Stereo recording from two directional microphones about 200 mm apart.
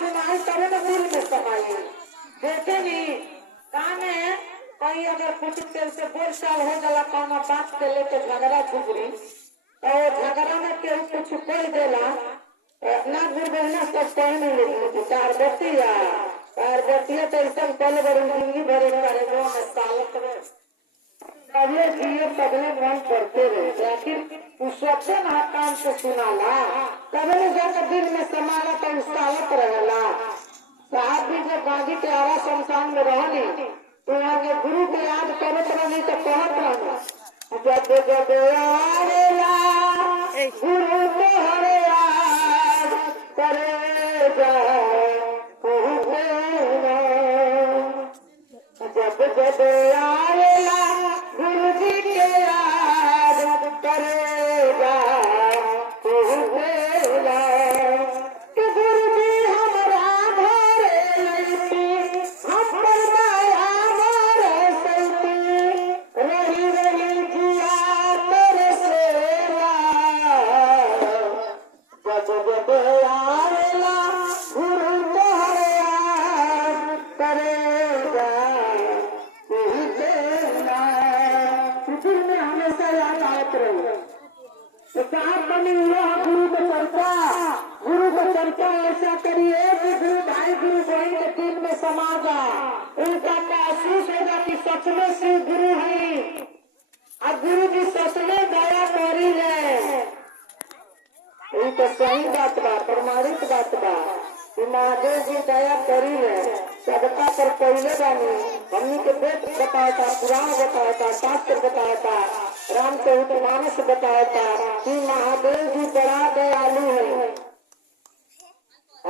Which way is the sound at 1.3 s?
50° right (ahead or behind).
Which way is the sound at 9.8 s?
40° right (ahead or behind).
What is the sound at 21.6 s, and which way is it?
Music, 45° right (ahead or behind).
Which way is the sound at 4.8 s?
45° right (ahead or behind).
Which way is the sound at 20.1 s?
40° right (ahead or behind).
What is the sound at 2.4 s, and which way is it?
Music, 50° right (ahead or behind).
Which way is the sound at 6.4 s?
40° right (ahead or behind).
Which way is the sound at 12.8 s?
40° right (ahead or behind).